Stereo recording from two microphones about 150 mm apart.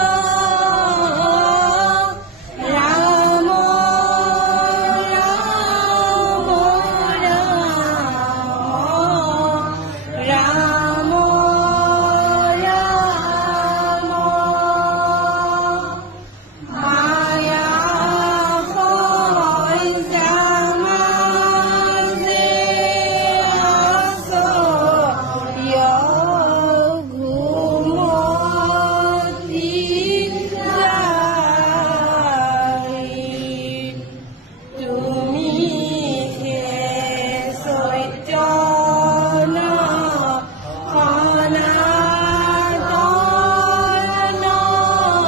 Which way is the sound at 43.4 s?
50° right (ahead or behind).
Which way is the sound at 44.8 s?
55° right (ahead or behind).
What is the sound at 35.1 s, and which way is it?
Mantra, 45° right (ahead or behind).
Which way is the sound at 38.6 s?
50° right (ahead or behind).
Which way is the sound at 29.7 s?
55° right (ahead or behind).